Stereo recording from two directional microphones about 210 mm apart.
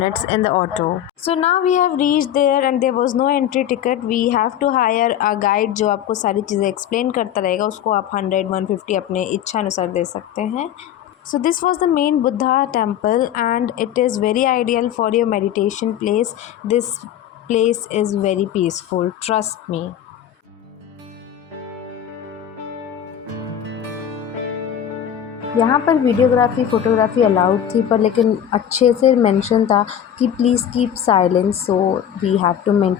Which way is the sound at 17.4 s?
35° left (ahead or behind).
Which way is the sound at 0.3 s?
25° left (ahead or behind).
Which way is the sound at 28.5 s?
35° left (ahead or behind).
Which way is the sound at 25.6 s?
20° left (ahead or behind).